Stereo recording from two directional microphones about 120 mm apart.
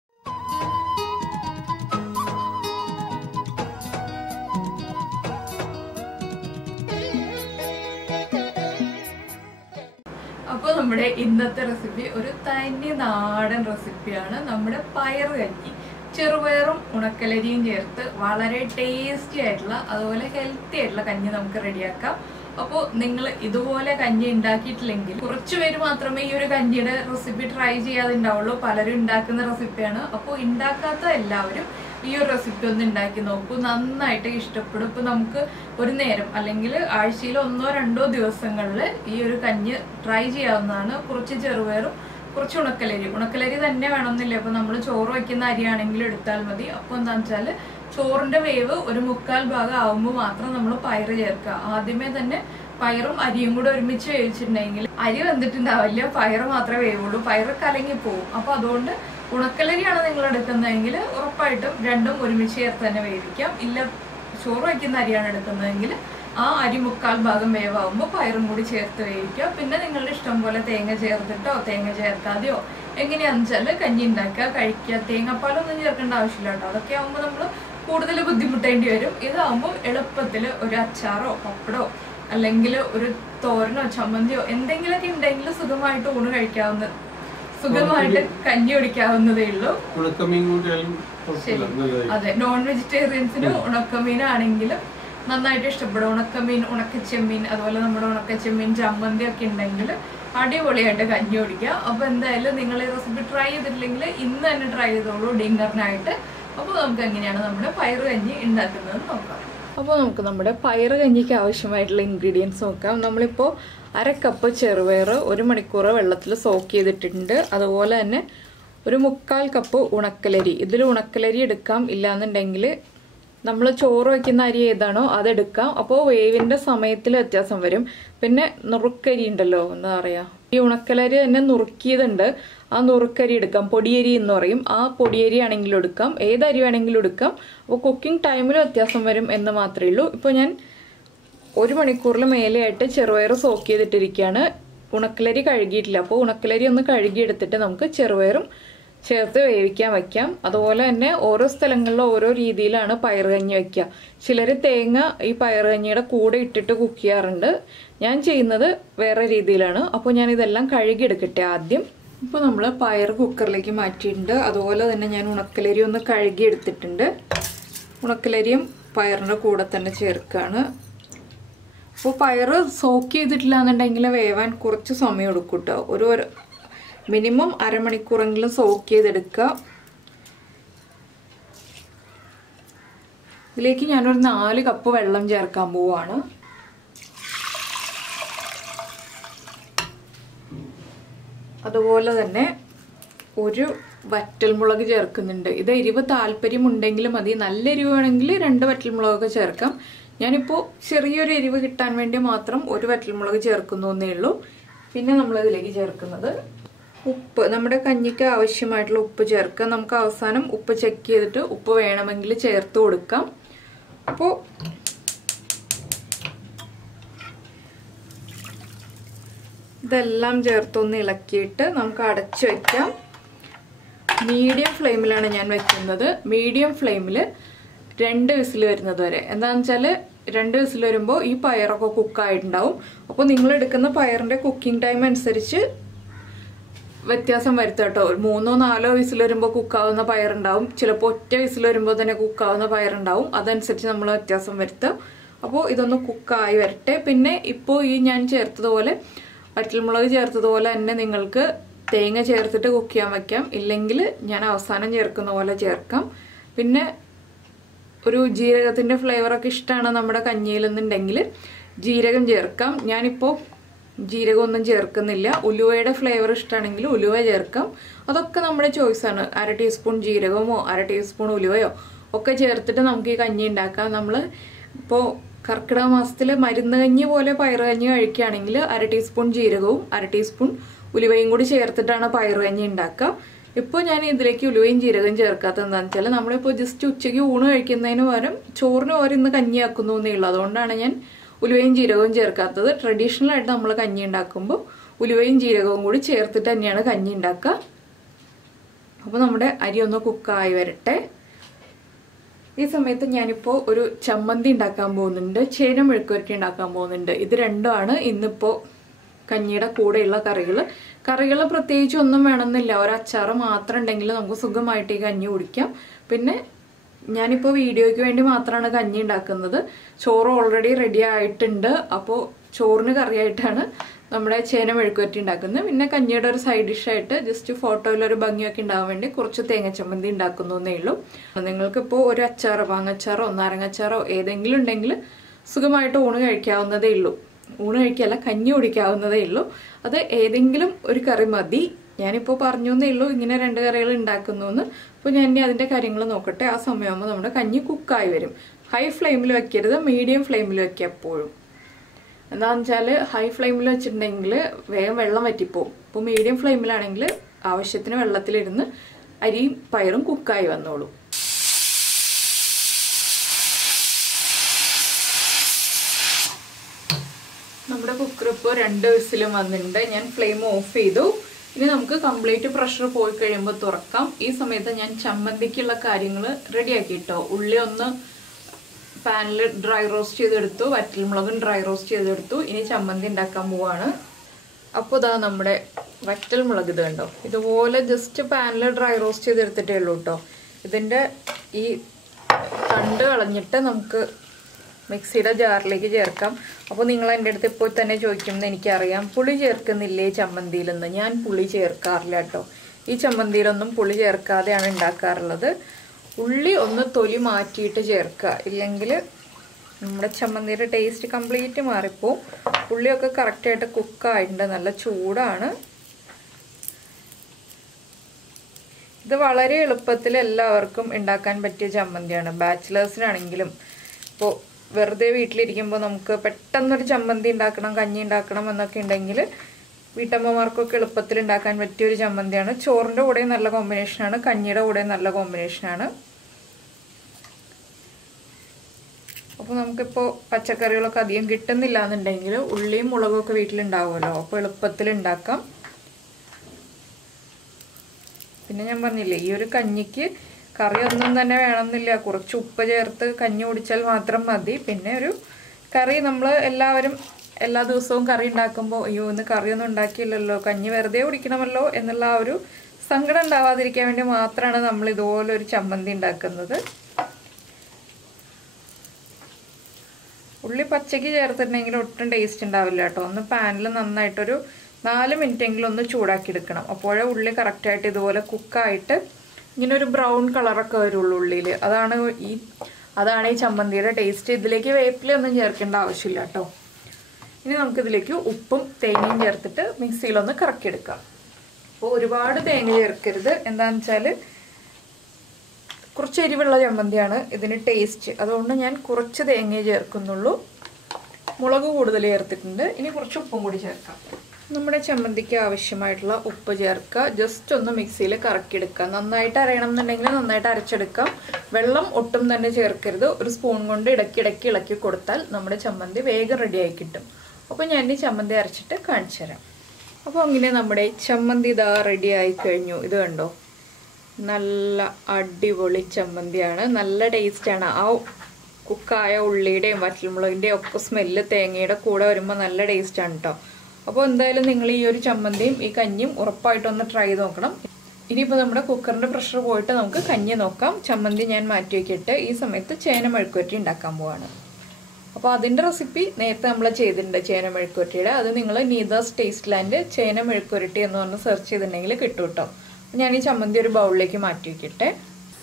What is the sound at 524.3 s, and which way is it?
Speech, 35° right (ahead or behind).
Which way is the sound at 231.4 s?
25° right (ahead or behind).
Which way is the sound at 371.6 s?
30° right (ahead or behind).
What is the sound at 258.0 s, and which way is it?
Speech, 25° right (ahead or behind).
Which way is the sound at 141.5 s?
40° right (ahead or behind).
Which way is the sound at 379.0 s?
25° right (ahead or behind).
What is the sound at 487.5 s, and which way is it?
Speech, 30° right (ahead or behind).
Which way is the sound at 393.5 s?
25° right (ahead or behind).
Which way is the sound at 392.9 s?
30° right (ahead or behind).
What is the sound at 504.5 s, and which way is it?
Speech, 30° right (ahead or behind).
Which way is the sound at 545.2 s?
25° right (ahead or behind).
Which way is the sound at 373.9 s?
25° right (ahead or behind).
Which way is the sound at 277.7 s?
25° right (ahead or behind).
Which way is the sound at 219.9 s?
15° right (ahead or behind).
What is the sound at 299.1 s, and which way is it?
A woman's voice, 25° right (ahead or behind).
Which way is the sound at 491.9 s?
25° right (ahead or behind).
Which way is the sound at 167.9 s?
20° right (ahead or behind).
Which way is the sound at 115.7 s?
40° right (ahead or behind).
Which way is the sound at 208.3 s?
20° right (ahead or behind).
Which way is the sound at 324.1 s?
30° right (ahead or behind).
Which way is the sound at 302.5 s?
20° right (ahead or behind).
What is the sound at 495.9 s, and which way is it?
Speech, 25° right (ahead or behind).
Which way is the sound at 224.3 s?
20° right (ahead or behind).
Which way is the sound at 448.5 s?
25° right (ahead or behind).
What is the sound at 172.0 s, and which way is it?
A woman's voice, 20° right (ahead or behind).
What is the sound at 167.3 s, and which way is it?
Cutlery, 5° left (ahead or behind).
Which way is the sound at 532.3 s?
30° right (ahead or behind).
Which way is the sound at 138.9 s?
45° right (ahead or behind).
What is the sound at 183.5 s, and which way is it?
A woman's voice, 20° right (ahead or behind).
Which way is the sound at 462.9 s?
25° right (ahead or behind).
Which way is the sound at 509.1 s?
25° right (ahead or behind).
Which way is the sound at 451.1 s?
25° right (ahead or behind).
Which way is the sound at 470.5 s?
25° right (ahead or behind).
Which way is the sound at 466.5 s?
Centre (ahead or behind).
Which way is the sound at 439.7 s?
25° right (ahead or behind).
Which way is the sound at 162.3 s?
35° right (ahead or behind).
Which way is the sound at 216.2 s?
10° right (ahead or behind).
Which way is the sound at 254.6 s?
25° right (ahead or behind).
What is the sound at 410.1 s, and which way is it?
A woman's voice, 25° right (ahead or behind).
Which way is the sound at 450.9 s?
Centre (ahead or behind).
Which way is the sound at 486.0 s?
30° right (ahead or behind).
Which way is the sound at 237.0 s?
25° right (ahead or behind).